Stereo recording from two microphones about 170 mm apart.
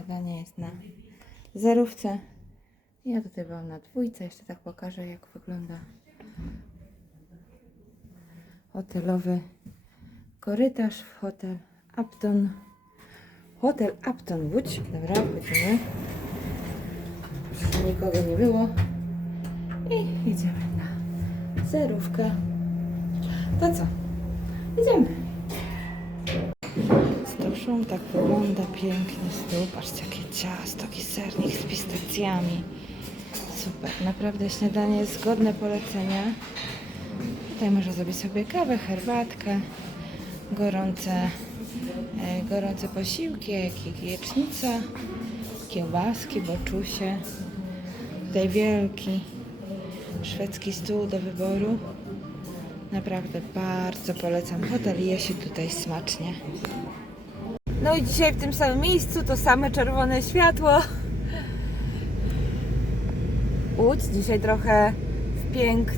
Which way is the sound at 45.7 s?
5° right (ahead or behind).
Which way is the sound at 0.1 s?
20° left (ahead or behind).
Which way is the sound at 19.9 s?
20° left (ahead or behind).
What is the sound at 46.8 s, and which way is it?
A woman's voice, 10° left (ahead or behind).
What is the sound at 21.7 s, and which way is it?
Speech, 25° left (ahead or behind).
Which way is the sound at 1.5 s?
5° left (ahead or behind).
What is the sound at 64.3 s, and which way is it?
A woman's voice, 10° left (ahead or behind).